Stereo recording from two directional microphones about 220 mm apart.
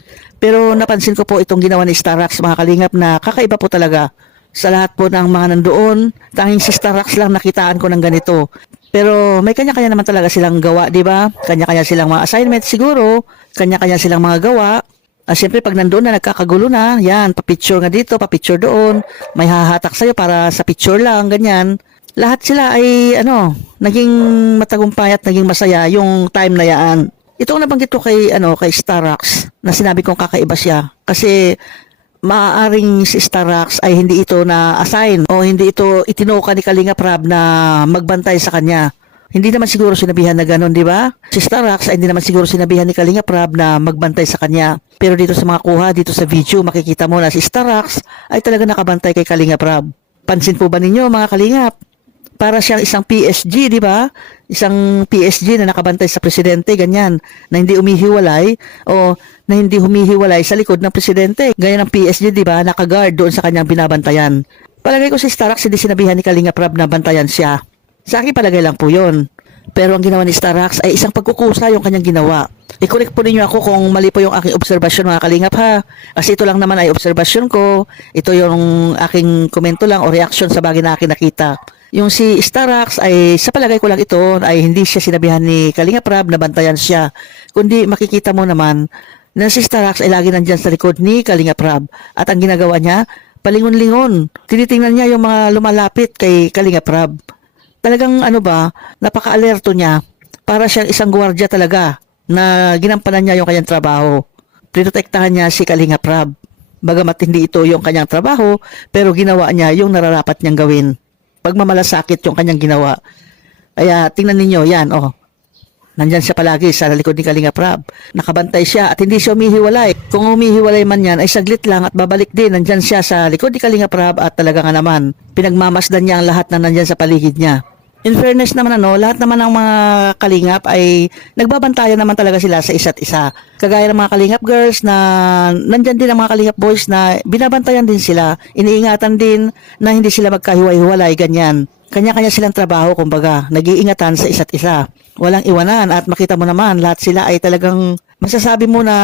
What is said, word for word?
Pero napansin ko po itong ginawa ni Starrax mga kalingap na kakaiba po talaga. Sa lahat po ng mga nandoon, tanging si Starrax lang nakitaan ko ng ganito. Pero may kanya-kanya naman talaga silang gawa, di ba? Kanya-kanya silang mga assignment siguro, kanya-kanya silang mga gawa. Ah, siyempre pag nandoon na nagkakagulo na, yan, papicture nga dito, papicture doon, may hahatak sa'yo para sa picture lang, ganyan. Lahat sila ay ano, naging matagumpay at naging masaya yung time na yan. Ito ang nabanggit ko kay, ano, kay Starrax na sinabi kong kakaiba siya. Kasi maaaring si Starrax ay hindi ito na-assign o hindi ito itinoka ni Kalingap Rab na magbantay sa kanya. Hindi naman siguro sinabihan na gano'n, di ba? Si Starrax ay hindi naman siguro sinabihan ni Kalingap Rab na magbantay sa kanya. Pero dito sa mga kuha, dito sa video, makikita mo na si Starrax ay talaga nakabantay kay Kalingap Rab. Pansin po ba ninyo mga Kalingap? Para siyang isang P S G, di ba? Isang P S G na nakabantay sa presidente, ganyan, na hindi umihiwalay o na hindi humihiwalay sa likod ng presidente. Ganyan ang P S G, di ba? Nakaguard doon sa kanyang binabantayan. Palagay ko si Starrax hindi sinabihan ni Kalingap Rab na bantayan siya. Sa akin palagay lang po yun. Pero ang ginawa ni Starrax ay isang pagkukusa yung kanyang ginawa. I-correct po ninyo ako kung mali po yung aking obserbasyon mga Kalingap ha. Kasi ito lang naman ay obserbasyon ko. Ito yung aking komento lang o reaction sa bagay na aking nakita. Yung si Starrax ay sa palagay ko lang ito ay hindi siya sinabihan ni Kalingap Rab na bantayan siya. Kundi makikita mo naman na si Starrax ay lagi nandyan sa likod ni Kalingap Rab. At ang ginagawa niya, palingon-lingon. Tinitingnan niya yung mga lumalapit kay Kalingap Rab. Talagang ano ba, napaka-alerto niya. Para siyang isang gwardiya talaga na ginampanan niya yung kanyang trabaho. Prinotektahan niya si Kalingap Rab. Bagamat hindi ito yung kanyang trabaho, pero ginawa niya yung nararapat niyang gawin. Pagmamalasakit yung kanyang ginawa. Kaya tingnan ninyo, yan, oh. Nandyan siya palagi sa likod ni Kalingap Rab. Nakabantay siya at hindi siya umihiwalay. Kung umihiwalay man yan, ay saglit lang at babalik din. Nandyan siya sa likod ni Kalingap Rab at talaga nga naman, pinagmamasdan niya ang lahat na nandyan sa paligid niya. In fairness naman ano, lahat naman ng mga Kalingap ay nagbabantayan naman talaga sila sa isa't isa. Kagaya ng mga Kalingap girls na nandyan din ang mga Kalingap boys na binabantayan din sila. Iniingatan din na hindi sila magkahiwalay-hiwalay, ganyan. Kanya-kanya silang trabaho, kumbaga, nag-iingatan sa isa't isa. Walang iwanan at makita mo naman, lahat sila ay talagang masasabi mo na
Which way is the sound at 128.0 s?
50° left (ahead or behind).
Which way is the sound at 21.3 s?
45° left (ahead or behind).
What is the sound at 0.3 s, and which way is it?
Speech, 45° left (ahead or behind).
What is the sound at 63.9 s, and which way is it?
Speech, 45° left (ahead or behind).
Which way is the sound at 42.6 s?
50° left (ahead or behind).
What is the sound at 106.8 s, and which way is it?
Speech, 45° left (ahead or behind).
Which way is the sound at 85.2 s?
50° left (ahead or behind).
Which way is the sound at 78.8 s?
50° left (ahead or behind).